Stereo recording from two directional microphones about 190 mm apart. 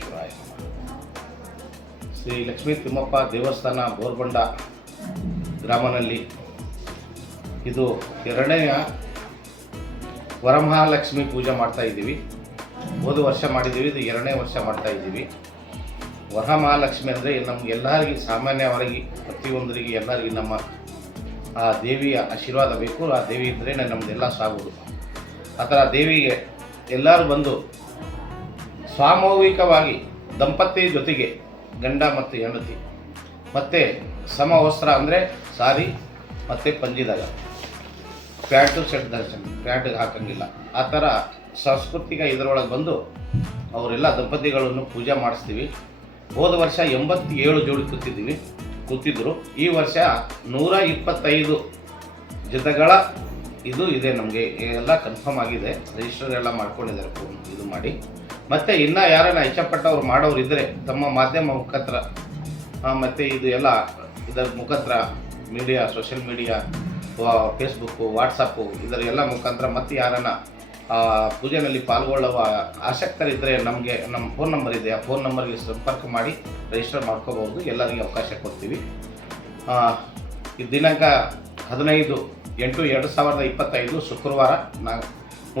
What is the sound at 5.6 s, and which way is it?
A man's voice, 15° left (ahead or behind).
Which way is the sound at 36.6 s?
15° left (ahead or behind).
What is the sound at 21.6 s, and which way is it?
Speech, 15° left (ahead or behind).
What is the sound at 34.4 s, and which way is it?
Speech, 10° left (ahead or behind).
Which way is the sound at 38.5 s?
10° left (ahead or behind).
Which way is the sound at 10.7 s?
15° left (ahead or behind).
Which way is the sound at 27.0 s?
15° left (ahead or behind).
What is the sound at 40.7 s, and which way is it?
Speech, 10° left (ahead or behind).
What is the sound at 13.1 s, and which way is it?
A man's voice, 15° left (ahead or behind).